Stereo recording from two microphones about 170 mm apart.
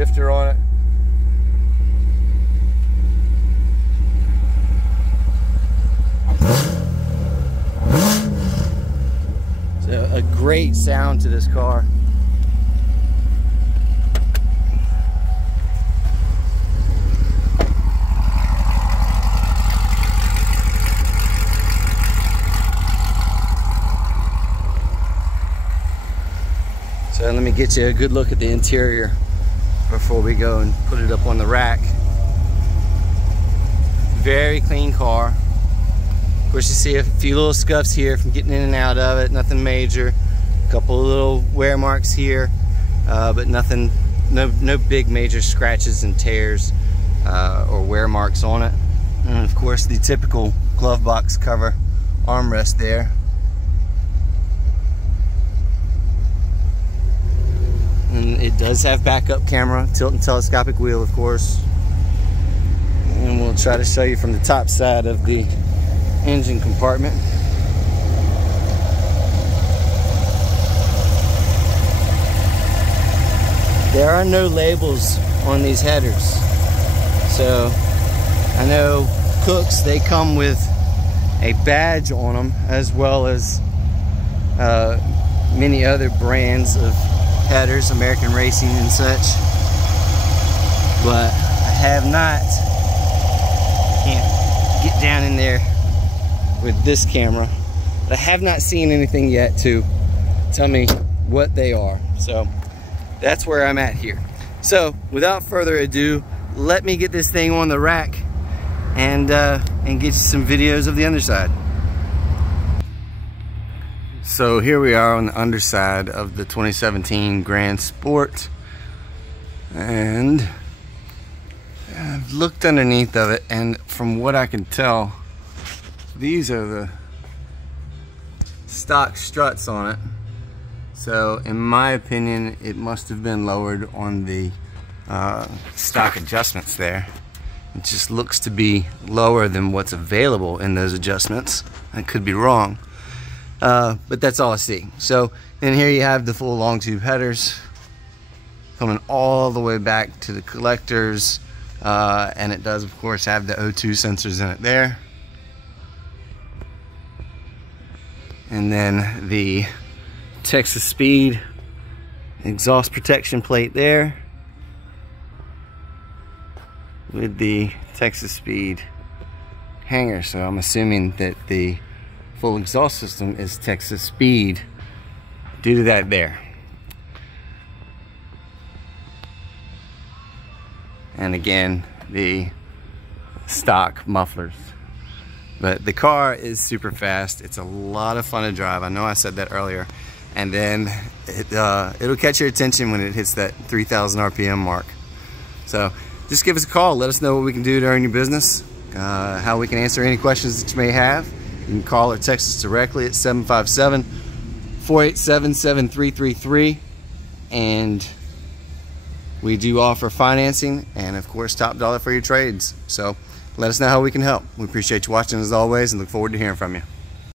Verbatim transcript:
Shifter on it. It's a, a great sound to this car. So let me get you a good look at the interior before we go and put it up on the rack. Very clean car. Of course, you see a few little scuffs here from getting in and out of it, nothing major. A couple of little wear marks here, uh, but nothing, no, no big major scratches and tears uh, or wear marks on it. And of course, the typical glove box cover armrest there. And it does have backup camera, tilt and telescopic wheel, of course. And we'll try to show you from the top side of the engine compartment. There are no labels on these headers. So I know Cooks, they come with a badge on them, as well as uh, many other brands of headers, American Racing and such, but I have not, can't get down in there with this camera, but I have not seen anything yet to tell me what they are. So that's where I'm at here. So without further ado, let me get this thing on the rack and uh, and get you some videos of the underside. So here we are on the underside of the twenty seventeen Grand Sport, and I've looked underneath of it, and from what I can tell, these are the stock struts on it. So in my opinion, it must have been lowered on the uh, stock adjustments there. It just looks to be lower than what's available in those adjustments. I could be wrong. Uh, but that's all I see. So then here you have the full long tube headers coming all the way back to the collectors, uh, and it does of course have the O two sensors in it there, and then the Texas Speed exhaust protection plate there with the Texas Speed hanger. So I'm assuming that the full exhaust system is Texas Speed due to that there. And again, the stock mufflers. But the car is super fast. It's a lot of fun to drive. I know I said that earlier. And then it, uh, it'll catch your attention when it hits that three thousand R P M mark. So just give us a call. Let us know what we can do to earn your business, uh, how we can answer any questions that you may have. You can call or text us directly at seven five seven, four eight seven, seven three three three. And we do offer financing and of course top dollar for your trades. So let us know how we can help. We appreciate you watching as always and look forward to hearing from you.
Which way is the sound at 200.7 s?
20° left (ahead or behind).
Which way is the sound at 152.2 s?
30° left (ahead or behind).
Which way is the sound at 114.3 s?
10° left (ahead or behind).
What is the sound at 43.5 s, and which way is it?
Speech, 5° right (ahead or behind).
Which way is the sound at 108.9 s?
10° left (ahead or behind).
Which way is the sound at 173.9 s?
90° left.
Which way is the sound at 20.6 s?
15° left (ahead or behind).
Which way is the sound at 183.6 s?
35° left (ahead or behind).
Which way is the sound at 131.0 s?
25° left (ahead or behind).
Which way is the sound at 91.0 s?
25° left (ahead or behind).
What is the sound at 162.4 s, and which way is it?
Speech, 60° left (ahead or behind).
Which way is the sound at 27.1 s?
10° left (ahead or behind).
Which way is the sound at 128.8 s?
20° left (ahead or behind).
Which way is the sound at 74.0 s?
15° right (ahead or behind).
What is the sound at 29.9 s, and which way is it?
Speech, 15° left (ahead or behind).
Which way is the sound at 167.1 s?
40° left (ahead or behind).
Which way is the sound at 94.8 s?
5° left (ahead or behind).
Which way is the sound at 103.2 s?
5° left (ahead or behind).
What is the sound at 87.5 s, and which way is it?
Speech, 20° left (ahead or behind).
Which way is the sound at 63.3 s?
30° left (ahead or behind).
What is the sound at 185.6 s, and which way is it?
A man's voice, 25° left (ahead or behind).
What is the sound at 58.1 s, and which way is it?
Speech, 60° left (ahead or behind).